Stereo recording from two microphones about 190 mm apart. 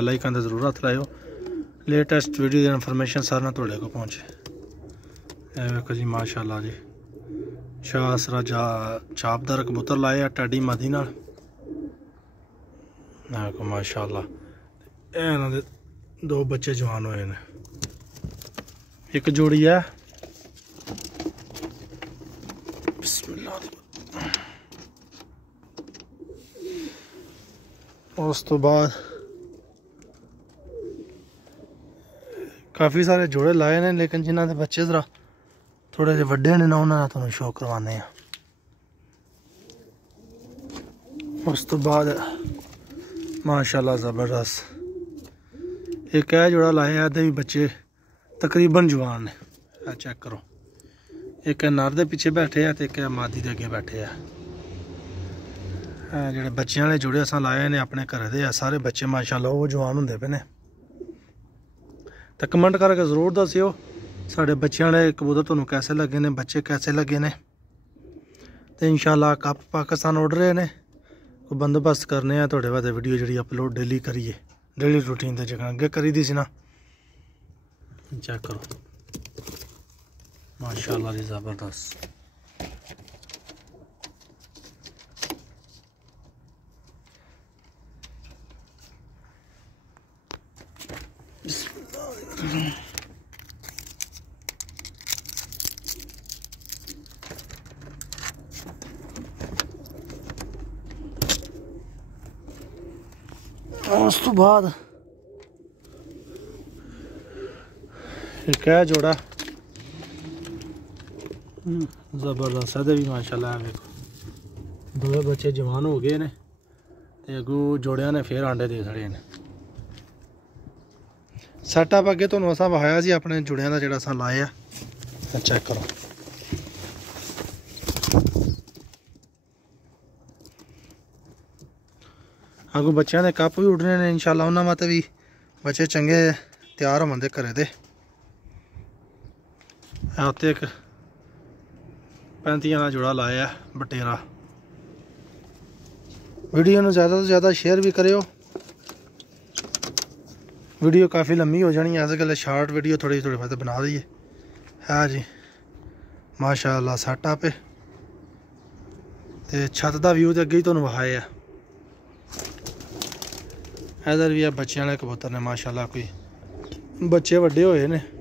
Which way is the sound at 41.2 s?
5° right (ahead or behind).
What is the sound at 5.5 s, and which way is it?
A man's voice, 5° right (ahead or behind).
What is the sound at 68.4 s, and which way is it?
A man's voice, centre (ahead or behind).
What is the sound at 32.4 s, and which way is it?
Speech, centre (ahead or behind).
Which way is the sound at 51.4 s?
Centre (ahead or behind).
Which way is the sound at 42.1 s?
25° right (ahead or behind).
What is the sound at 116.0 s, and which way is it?
Speech, centre (ahead or behind).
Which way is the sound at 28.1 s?
5° left (ahead or behind).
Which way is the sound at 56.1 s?
Centre (ahead or behind).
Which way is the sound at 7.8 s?
10° right (ahead or behind).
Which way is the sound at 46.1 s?
10° right (ahead or behind).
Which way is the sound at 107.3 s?
5° left (ahead or behind).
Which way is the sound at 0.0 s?
Centre (ahead or behind).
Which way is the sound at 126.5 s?
40° right (ahead or behind).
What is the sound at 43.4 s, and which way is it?
Speech, 15° right (ahead or behind).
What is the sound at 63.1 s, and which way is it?
A man's voice, 5° right (ahead or behind).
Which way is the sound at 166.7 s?
Centre (ahead or behind).